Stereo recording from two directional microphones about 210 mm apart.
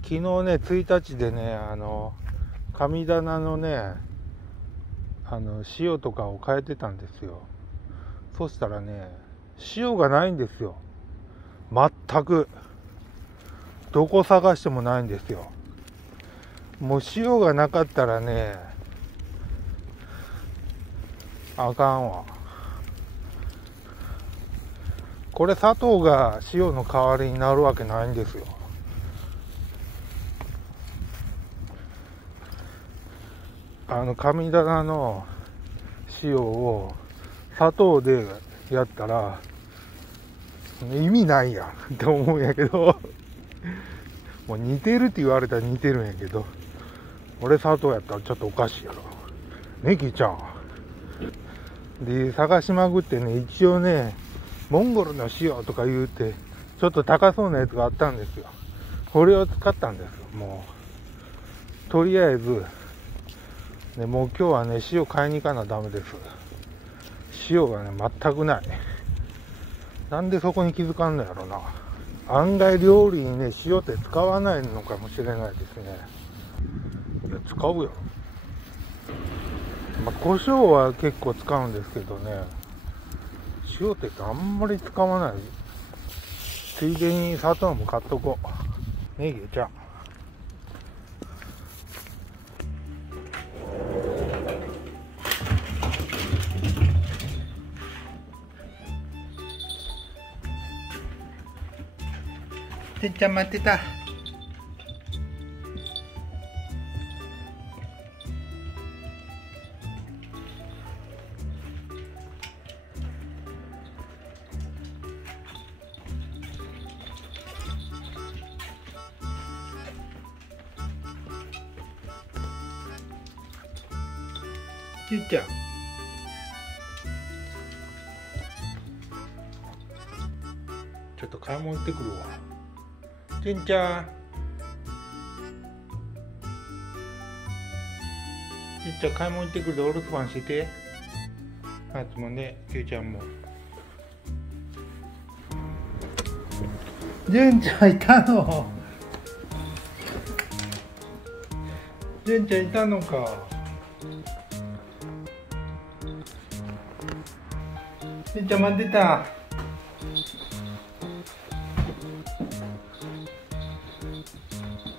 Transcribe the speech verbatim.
昨日ねついたちでね、あの神棚のねあの塩とかを変えてたんですよ。そしたらね塩がないんですよ。全くどこ探してもないんですよ。もう塩がなかったらねあかんわ。これ砂糖が塩の代わりになるわけないんですよ。あの神棚の塩を砂糖でやったら意味ないやんって思うんやけどもう似てるって言われたら似てるんやけど、俺砂糖やったらちょっとおかしいやろね、きーちゃんで探しまぐってね、一応ねモンゴルの塩とか言うてちょっと高そうなやつがあったんですよ。これを使ったんですよ。もうとりあえずね、もう今日はね塩買いに行かなダメです。塩がね全くない。なんでそこに気づかんのやろな。案外料理にね塩って使わないのかもしれないですね。いや使うよ、まあ、胡椒は結構使うんですけどね、塩ってあんまり使わない。ついでに砂糖も買っとこうねぎちゃん。てっちゃん待ってた。てっちゃんちょっと買い物行ってくるわ。てんちゃん、てんちゃん買い物行ってくるでお留守番して。あつもね、きゅうちゃんも。じゅんちゃんいたの。じゅんちゃんいたのか。てんちゃん待ってた。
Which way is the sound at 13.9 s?
Centre (ahead or behind).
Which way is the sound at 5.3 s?
5° left (ahead or behind).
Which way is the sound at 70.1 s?
5° left (ahead or behind).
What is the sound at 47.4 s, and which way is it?
Speech, 5° left (ahead or behind).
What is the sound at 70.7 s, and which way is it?
Speech, 5° left (ahead or behind).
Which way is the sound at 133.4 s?
Centre (ahead or behind).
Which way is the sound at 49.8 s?
10° left (ahead or behind).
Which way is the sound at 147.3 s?
Centre (ahead or behind).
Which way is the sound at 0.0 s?
Centre (ahead or behind).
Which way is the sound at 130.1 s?
Centre (ahead or behind).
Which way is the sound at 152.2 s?
Centre (ahead or behind).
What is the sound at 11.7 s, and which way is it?
Speech, centre (ahead or behind).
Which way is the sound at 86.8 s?
10° left (ahead or behind).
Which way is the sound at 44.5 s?
10° left (ahead or behind).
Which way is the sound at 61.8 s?
10° left (ahead or behind).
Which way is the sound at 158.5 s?
5° left (ahead or behind).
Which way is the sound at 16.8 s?
Centre (ahead or behind).